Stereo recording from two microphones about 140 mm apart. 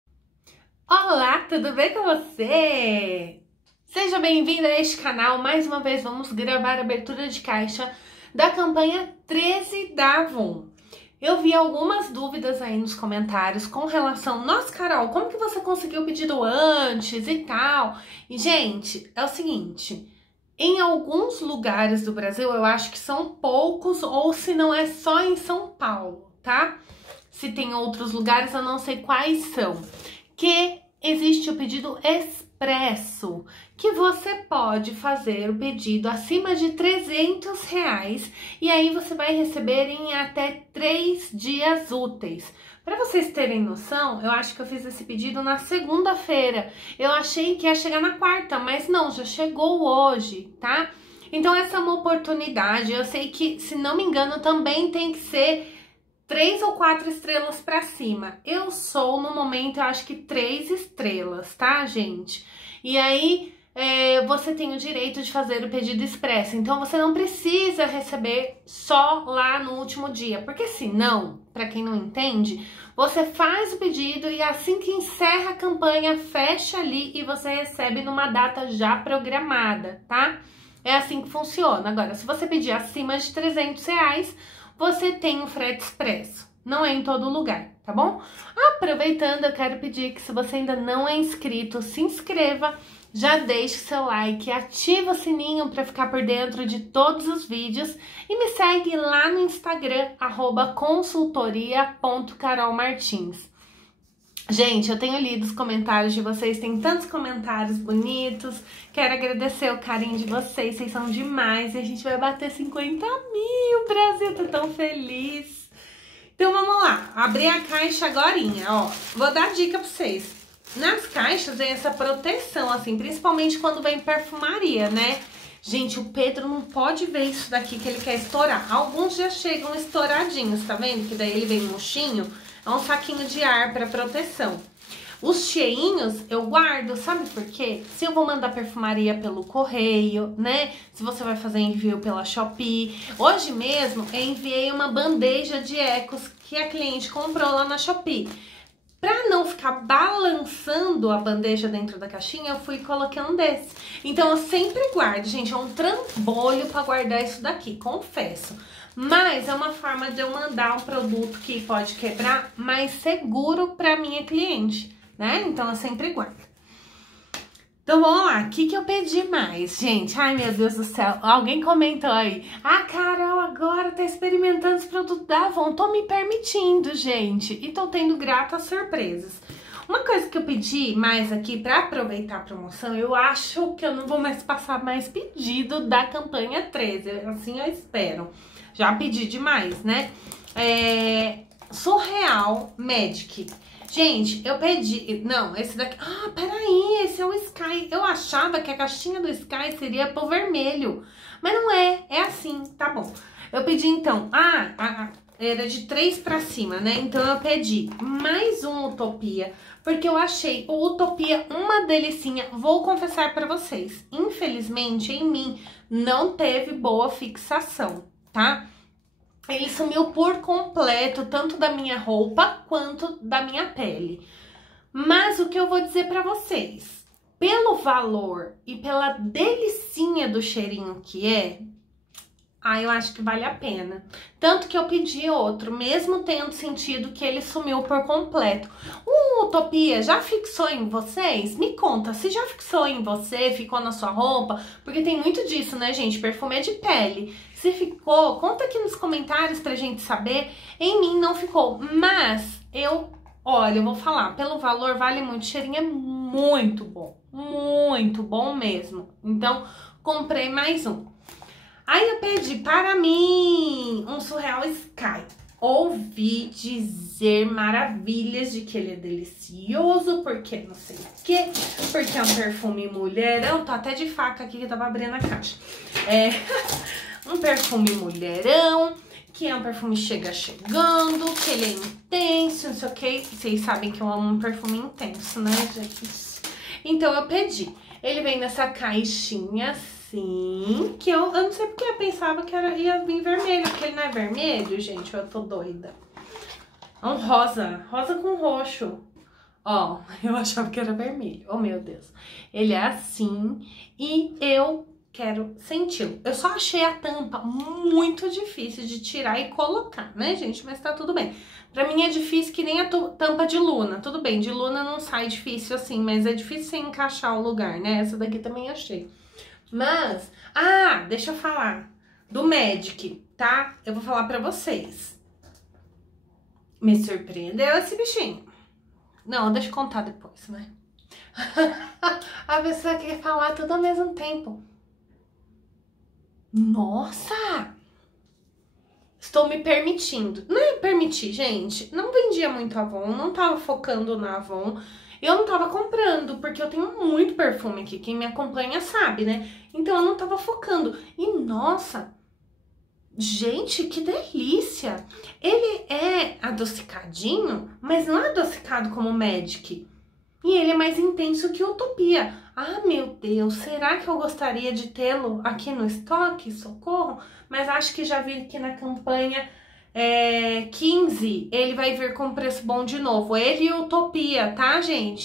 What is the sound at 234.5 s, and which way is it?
A woman's voice, 5° right (ahead or behind).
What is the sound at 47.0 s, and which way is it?
A woman's voice, 10° right (ahead or behind).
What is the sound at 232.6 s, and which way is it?
A woman's voice, 5° right (ahead or behind).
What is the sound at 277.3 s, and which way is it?
A woman's voice, 10° right (ahead or behind).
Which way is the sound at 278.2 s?
Centre (ahead or behind).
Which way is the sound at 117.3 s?
15° right (ahead or behind).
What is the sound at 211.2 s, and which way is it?
A woman's voice, 5° right (ahead or behind).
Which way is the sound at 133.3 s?
Centre (ahead or behind).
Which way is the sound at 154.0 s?
5° right (ahead or behind).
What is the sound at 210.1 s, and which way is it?
Speech, 5° right (ahead or behind).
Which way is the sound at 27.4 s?
10° right (ahead or behind).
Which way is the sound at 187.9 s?
10° right (ahead or behind).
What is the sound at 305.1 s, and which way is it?
A woman's voice, centre (ahead or behind).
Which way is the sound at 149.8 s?
5° right (ahead or behind).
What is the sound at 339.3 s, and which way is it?
A woman's voice, centre (ahead or behind).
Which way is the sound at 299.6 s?
5° right (ahead or behind).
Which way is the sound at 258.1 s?
10° right (ahead or behind).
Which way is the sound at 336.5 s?
5° right (ahead or behind).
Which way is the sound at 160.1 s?
10° right (ahead or behind).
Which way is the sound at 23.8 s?
10° right (ahead or behind).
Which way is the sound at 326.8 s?
10° right (ahead or behind).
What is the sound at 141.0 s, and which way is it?
Speech, 5° right (ahead or behind).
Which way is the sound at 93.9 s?
10° right (ahead or behind).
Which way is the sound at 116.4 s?
10° right (ahead or behind).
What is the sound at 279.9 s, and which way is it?
A child's voice, centre (ahead or behind).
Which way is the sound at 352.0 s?
5° right (ahead or behind).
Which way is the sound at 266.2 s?
5° right (ahead or behind).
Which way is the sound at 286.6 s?
5° right (ahead or behind).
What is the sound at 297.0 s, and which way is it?
Speech, 5° right (ahead or behind).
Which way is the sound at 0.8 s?
15° right (ahead or behind).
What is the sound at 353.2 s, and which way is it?
A woman's voice, centre (ahead or behind).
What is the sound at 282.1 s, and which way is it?
Speech, 5° right (ahead or behind).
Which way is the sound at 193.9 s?
10° right (ahead or behind).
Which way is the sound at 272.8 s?
15° right (ahead or behind).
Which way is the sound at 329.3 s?
Centre (ahead or behind).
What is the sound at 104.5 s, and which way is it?
A woman's voice, 5° right (ahead or behind).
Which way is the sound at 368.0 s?
10° right (ahead or behind).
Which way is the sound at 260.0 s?
5° right (ahead or behind).